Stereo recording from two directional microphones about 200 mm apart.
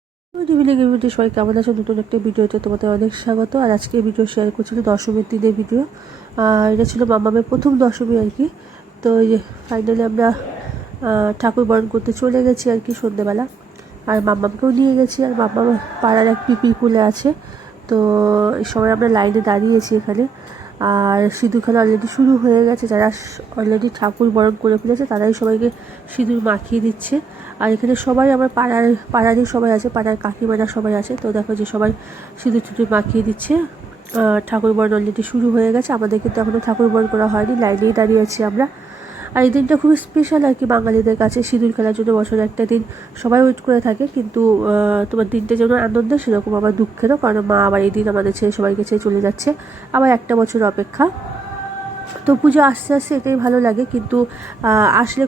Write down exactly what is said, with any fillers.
টিভিলেগের video সবাই কেমন আছে, নতুন একটা ভিডিওতে তোমাদের অনেক স্বাগত। আর আজকে ভিডিও শেয়ার করছিল দশমীর দিনের ভিডিও। এটা ছিল মামামের প্রথম দশমী আর কি। তো এই যে ফাইনালি আমরা ঠাকুর বরণ করতে চলে গেছি আর কি সন্ধ্যেবেলা। আর মামামকেও নিয়ে গেছি। আর মামাম পাড়ার এক পিপির কুলে আছে। তো এই সময় আমরা লাইনে দাঁড়িয়েছি এখানে। আর সিঁদুর খেলা অলরেডি শুরু হয়ে গেছে। যারা অলরেডি ঠাকুর বরণ করে ফেলেছে তারাই সবাইকে সিঁদুর মাখিয়ে দিচ্ছে। আর এখানে সবাই আমার পাড়ার পাড়ারই সবাই আছে, পাড়ার কাকিমারা সবাই আছে। তো দেখো যে সবাই সিঁদুর সিঁদুর মাখিয়ে দিচ্ছে। ঠাকুর বরণ অলরেডি শুরু হয়ে গেছে। আমাদের কিন্তু এখনও ঠাকুর বরণ করা হয়নি, লাইনেই দাঁড়িয়ে আছি আমরা। আর এই দিনটা খুবই স্পেশাল আর কি বাঙালিদের কাছে। সিঁদুর খেলার জন্য বছরে একটা দিন সবাই ওয়েট করে থাকে, কিন্তু তোমার দিনটা যেমন আনন্দের সেরকম আবার দুঃখেরও, কারণ মা আবার এই দিন আমাদের ছেড়ে সবাইকে ছেড়ে চলে যাচ্ছে। আবার একটা বছর অপেক্ষা। তো পুজো আসতে আসতে এটাই ভালো লাগে, কিন্তু আসলে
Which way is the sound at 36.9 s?
15° right (ahead or behind).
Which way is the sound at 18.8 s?
15° right (ahead or behind).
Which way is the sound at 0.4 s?
25° right (ahead or behind).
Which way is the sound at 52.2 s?
10° right (ahead or behind).